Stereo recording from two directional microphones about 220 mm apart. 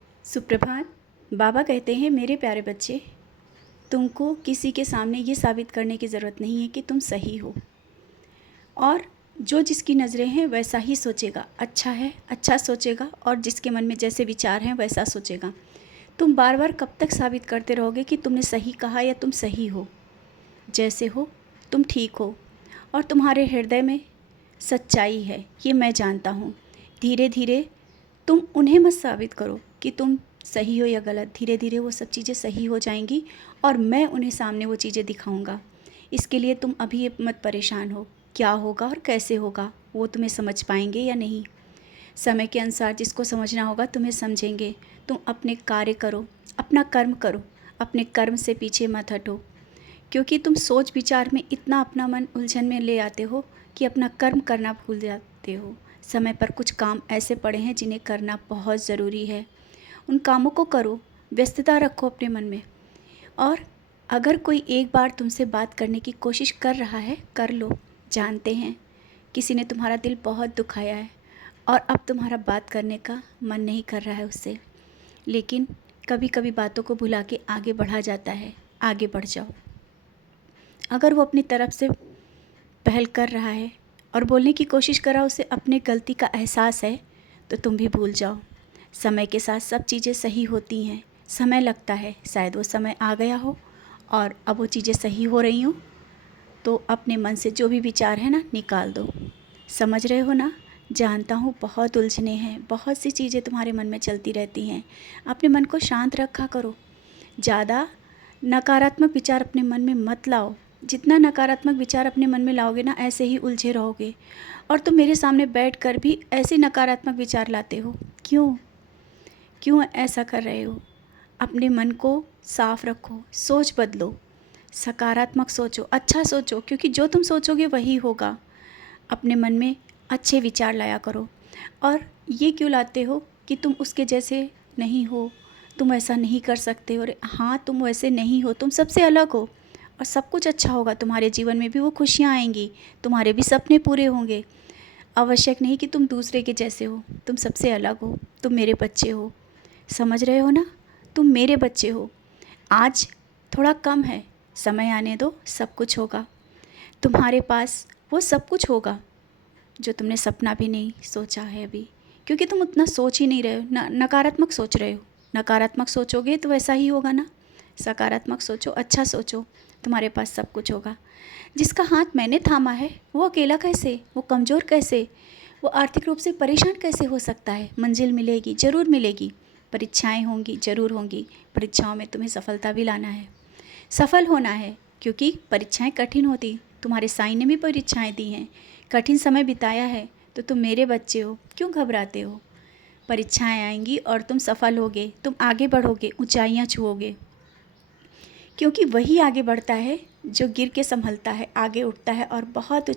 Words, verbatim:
सुप्रभात। बाबा कहते हैं, मेरे प्यारे बच्चे, तुमको किसी के सामने ये साबित करने की ज़रूरत नहीं है कि तुम सही हो, और जो जिसकी नज़रें हैं वैसा ही सोचेगा। अच्छा है, अच्छा सोचेगा, और जिसके मन में जैसे विचार हैं वैसा सोचेगा। तुम बार बार कब तक साबित करते रहोगे कि तुमने सही कहा या तुम सही हो? जैसे हो तुम ठीक हो, और तुम्हारे हृदय में सच्चाई है, ये मैं जानता हूँ। धीरे धीरे तुम उन्हें मत साबित करो कि तुम सही हो या गलत। धीरे धीरे वो सब चीज़ें सही हो जाएंगी और मैं उन्हें सामने वो चीज़ें दिखाऊंगा। इसके लिए तुम अभी मत परेशान हो। क्या होगा और कैसे होगा वो तुम्हें समझ पाएंगे या नहीं। समय के अनुसार जिसको समझना होगा तुम्हें समझेंगे। तुम अपने कार्य करो, अपना कर्म करो, अपने कर्म से पीछे मत हटो, क्योंकि तुम सोच विचार में इतना अपना मन उलझन में ले आते हो कि अपना कर्म करना भूल जाते हो। समय पर कुछ काम ऐसे पड़े हैं जिन्हें करना बहुत ज़रूरी है। उन कामों को करो, व्यस्तता रखो अपने मन में। और अगर कोई एक बार तुमसे बात करने की कोशिश कर रहा है, कर लो। जानते हैं किसी ने तुम्हारा दिल बहुत दुखाया है और अब तुम्हारा बात करने का मन नहीं कर रहा है उससे, लेकिन कभी कभी बातों को भुला के आगे बढ़ा जाता है। आगे बढ़ जाओ। अगर वो अपनी तरफ से पहल कर रहा है और बोलने की कोशिश कर रहा है, उसे अपने गलती का एहसास है, तो तुम भी भूल जाओ। समय के साथ सब चीज़ें सही होती हैं। समय लगता है, शायद वो समय आ गया हो और अब वो चीज़ें सही हो रही हों, तो अपने मन से जो भी विचार है ना, निकाल दो। समझ रहे हो ना? जानता हूँ बहुत उलझने हैं, बहुत सी चीज़ें तुम्हारे मन में चलती रहती हैं। अपने मन को शांत रखा करो। ज़्यादा नकारात्मक विचार अपने मन में मत लाओ। जितना नकारात्मक विचार अपने मन में लाओगे ना, ऐसे ही उलझे रहोगे। और तुम मेरे सामने बैठकर भी ऐसे नकारात्मक विचार लाते हो। क्यों क्यों ऐसा कर रहे हो? अपने मन को साफ रखो, सोच बदलो, सकारात्मक सोचो, अच्छा सोचो, क्योंकि जो तुम सोचोगे वही होगा। अपने मन में अच्छे विचार लाया करो। और ये क्यों लाते हो कि तुम उसके जैसे नहीं हो, तुम ऐसा नहीं कर सकते। और हाँ, तुम वैसे नहीं हो, तुम सबसे अलग हो और सब कुछ अच्छा होगा। तुम्हारे जीवन में भी वो खुशियाँ आएंगी, तुम्हारे भी सपने पूरे होंगे। आवश्यक नहीं कि तुम दूसरे के जैसे हो, तुम सबसे अलग हो। तुम मेरे बच्चे हो, समझ रहे हो ना? तुम मेरे बच्चे हो। आज थोड़ा कम है, समय आने दो, सब कुछ होगा। तुम्हारे पास वो सब कुछ होगा जो तुमने सपना भी नहीं सोचा है अभी, क्योंकि तुम उतना सोच ही नहीं रहे हो, न, नकारात्मक सोच रहे हो। नकारात्मक सोचोगे तो वैसा ही होगा ना। सकारात्मक सोचो, अच्छा सोचो, तुम्हारे पास सब कुछ होगा। जिसका हाथ मैंने थामा है वो अकेला कैसे, वो कमज़ोर कैसे, वो आर्थिक रूप से परेशान कैसे हो सकता है? मंजिल मिलेगी, ज़रूर मिलेगी। परीक्षाएं होंगी, ज़रूर होंगी। परीक्षाओं में तुम्हें सफलता भी लाना है, सफल होना है, क्योंकि परीक्षाएं कठिन होती। तुम्हारे साईं ने भी परीक्षाएं दी हैं, कठिन समय बिताया है, तो तुम मेरे बच्चे हो, क्यों घबराते हो? परीक्षाएं आएंगी और तुम सफल होगे, तुम आगे बढ़ोगे, ऊंचाइयां छुओगे, क्योंकि वही आगे बढ़ता है जो गिर के संभलता है, आगे उठता है और बहुत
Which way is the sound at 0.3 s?
40° right (ahead or behind).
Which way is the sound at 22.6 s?
40° right (ahead or behind).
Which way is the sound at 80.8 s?
40° right (ahead or behind).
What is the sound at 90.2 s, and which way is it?
A woman's voice, 40° right (ahead or behind).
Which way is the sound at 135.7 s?
35° right (ahead or behind).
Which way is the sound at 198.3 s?
35° right (ahead or behind).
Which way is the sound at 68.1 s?
40° right (ahead or behind).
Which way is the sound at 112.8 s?
40° right (ahead or behind).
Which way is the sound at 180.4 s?
40° right (ahead or behind).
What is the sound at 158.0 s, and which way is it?
A woman's voice, 35° right (ahead or behind).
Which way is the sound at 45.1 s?
35° right (ahead or behind).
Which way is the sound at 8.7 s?
35° right (ahead or behind).